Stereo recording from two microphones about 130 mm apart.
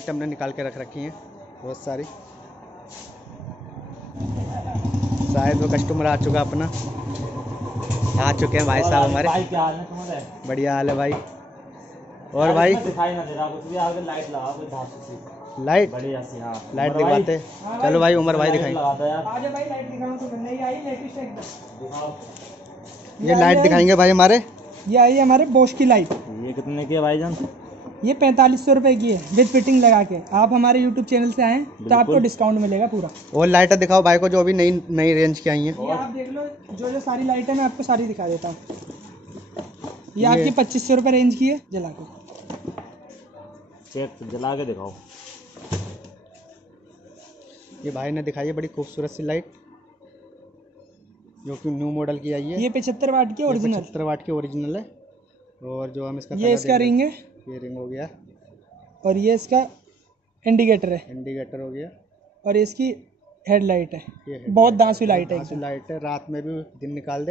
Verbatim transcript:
हमने निकाल के रख रखी हैं बहुत सारी। शायद वो कस्टमर आ चुका अपना, आ चुके हैं भाई साहब हमारे। भाई क्या हाल है तुम्हारे? बढ़िया हाल है भाई। और भाई दिखाई ना दे रहा कुछ भी, आगे लाइट लगा कोई धांसू सी लाइट बढ़िया सी। हां लाइट दिखाते। चलो भाई उमर भाई दिखाई। आजा भाई लाइट दिखाओ तो नहीं आई लेटेस्ट एकदम दिखाओ। ये लाइट दिखाएंगे भाई हमारे। ये आई हमारे बोश की लाइट। ये कितने की है भाईजान? ये पैंतालीस सौ रुपए की है विद फिटिंग लगा के। आप हमारे यूट्यूब चैनल से आए तो आपको डिस्काउंट मिलेगा पूरा। और लाइटें दिखाओ भाई को जो अभी नई नई रेंज की आई हैं। ये आप देख लो, जो जो सारी लाइटें मैं आपको सारी दिखा देता हूँ। ये, ये आपकी पच्चीस सौ रुपये रेंज की है। जला के चेक जला के दिखाओ। ये भाई ने दिखाई है बड़ी खूबसूरत सी लाइट जो कि न्यू मॉडल की आई है। ये पचहत्तर वाट की ओरिजिनल पचहत्तर वाट की ओरिजिनल है। और जो हम इसका ये इसका रिंग है, ये रिंग हो गया। और ये इसका इंडिकेटर है, इंडिकेटर हो गया। और इसकी हेडलाइट है। बहुत दांसू लाइट है, लाइट है। रात में भी दिन निकाल दे।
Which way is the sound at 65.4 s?
5° left (ahead or behind).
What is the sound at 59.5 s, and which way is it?
Speech, 90° right.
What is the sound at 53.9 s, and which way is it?
Speech, 15° right (ahead or behind).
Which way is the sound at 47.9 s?
15° right (ahead or behind).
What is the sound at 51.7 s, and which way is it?
Speech, 10° right (ahead or behind).